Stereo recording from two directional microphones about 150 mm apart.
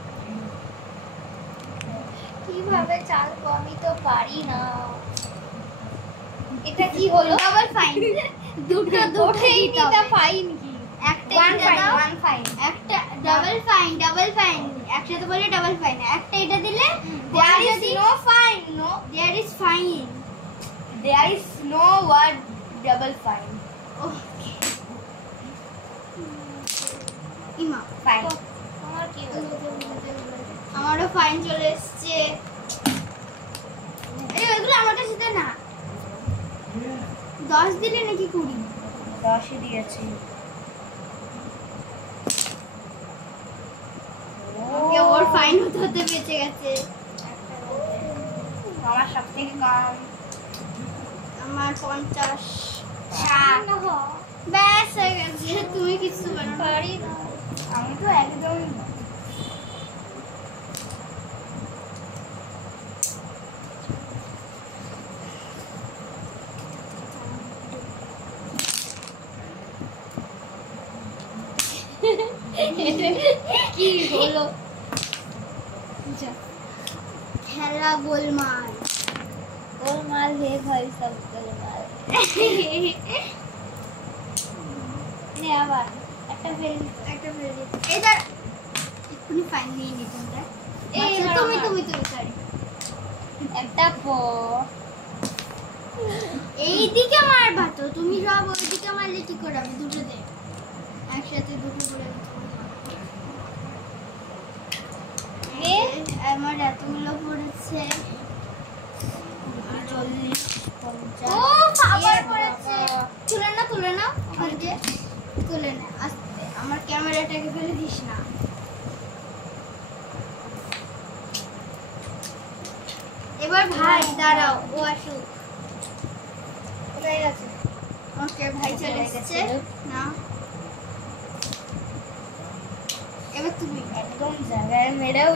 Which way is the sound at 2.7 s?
50° right (ahead or behind).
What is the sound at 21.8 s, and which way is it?
A woman's voice, 75° left (ahead or behind).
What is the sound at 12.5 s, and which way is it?
A child's voice, 25° left (ahead or behind).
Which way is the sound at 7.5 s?
10° left (ahead or behind).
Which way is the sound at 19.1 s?
15° left (ahead or behind).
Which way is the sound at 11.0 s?
15° left (ahead or behind).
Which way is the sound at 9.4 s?
45° right (ahead or behind).